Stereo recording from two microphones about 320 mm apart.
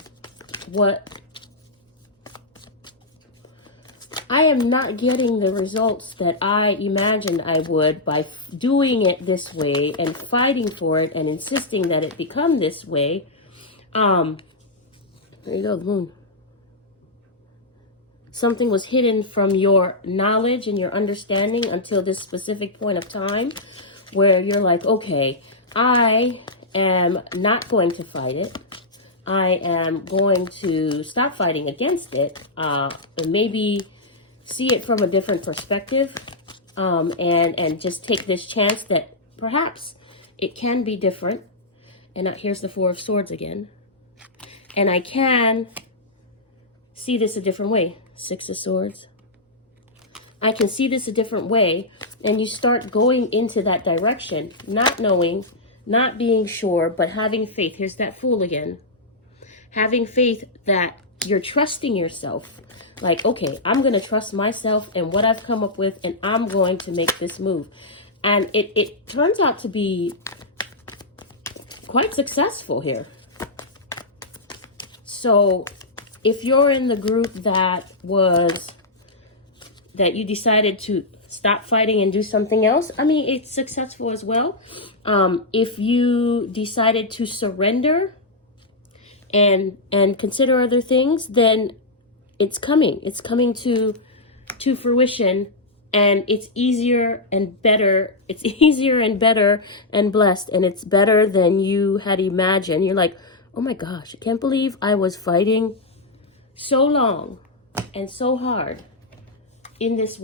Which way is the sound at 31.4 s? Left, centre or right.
Left.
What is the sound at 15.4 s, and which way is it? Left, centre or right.
Speech, centre.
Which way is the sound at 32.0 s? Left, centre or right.
Centre.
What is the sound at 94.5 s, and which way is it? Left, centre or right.
A woman's voice, centre.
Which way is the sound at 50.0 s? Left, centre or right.
Centre.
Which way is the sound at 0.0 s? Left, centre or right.
Centre.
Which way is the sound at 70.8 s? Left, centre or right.
Centre.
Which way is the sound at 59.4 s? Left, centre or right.
Left.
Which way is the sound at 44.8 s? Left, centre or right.
Centre.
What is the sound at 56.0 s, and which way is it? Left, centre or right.
Speech, centre.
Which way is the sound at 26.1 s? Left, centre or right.
Left.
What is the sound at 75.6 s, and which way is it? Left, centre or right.
Speech, centre.